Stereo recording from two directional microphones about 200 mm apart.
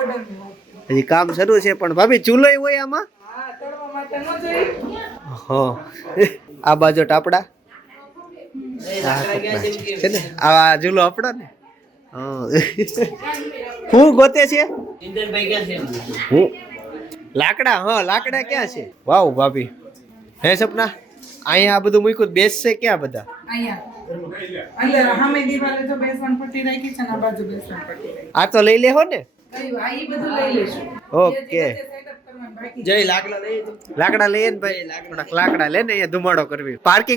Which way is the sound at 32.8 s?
55° left (ahead or behind).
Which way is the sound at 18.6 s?
15° left (ahead or behind).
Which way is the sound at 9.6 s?
20° left (ahead or behind).